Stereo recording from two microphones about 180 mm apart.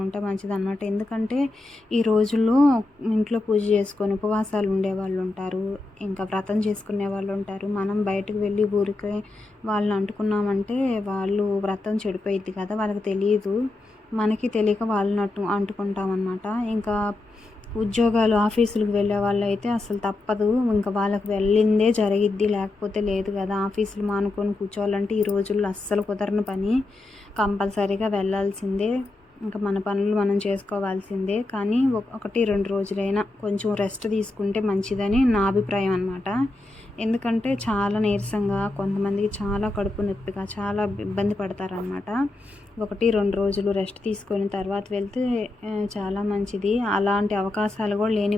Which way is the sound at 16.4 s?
10° left (ahead or behind).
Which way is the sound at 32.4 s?
5° left (ahead or behind).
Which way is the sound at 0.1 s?
5° left (ahead or behind).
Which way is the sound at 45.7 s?
5° left (ahead or behind).